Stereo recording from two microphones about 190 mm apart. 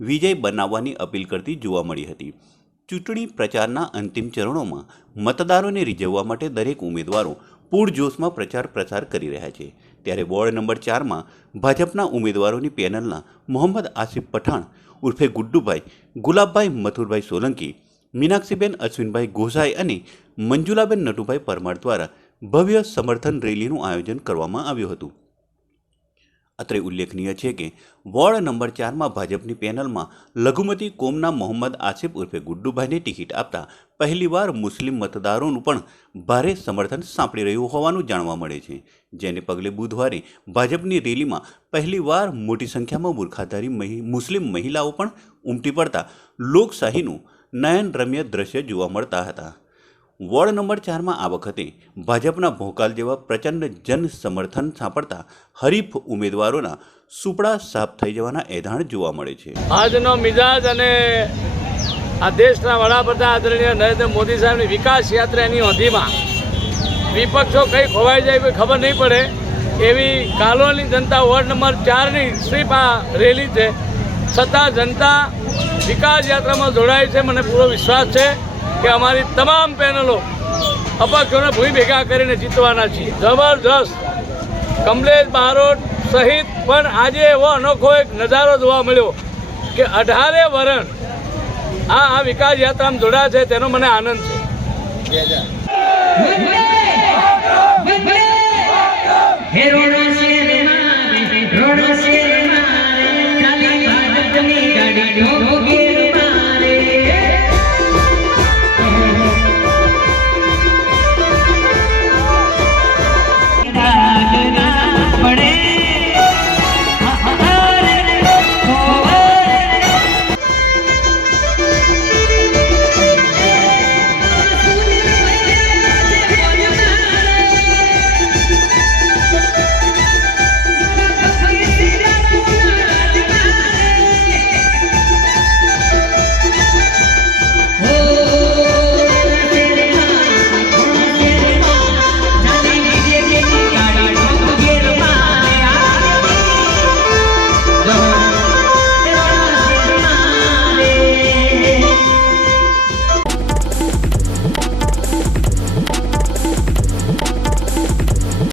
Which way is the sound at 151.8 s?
40° right (ahead or behind).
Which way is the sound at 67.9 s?
5° right (ahead or behind).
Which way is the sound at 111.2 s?
45° right (ahead or behind).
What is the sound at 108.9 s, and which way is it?
Music, 45° right (ahead or behind).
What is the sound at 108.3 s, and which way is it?
Music, 55° right (ahead or behind).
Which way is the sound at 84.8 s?
5° right (ahead or behind).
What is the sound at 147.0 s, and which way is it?
Music, 20° right (ahead or behind).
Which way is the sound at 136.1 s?
65° right (ahead or behind).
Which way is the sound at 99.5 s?
55° right (ahead or behind).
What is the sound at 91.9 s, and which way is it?
Speech, 5° right (ahead or behind).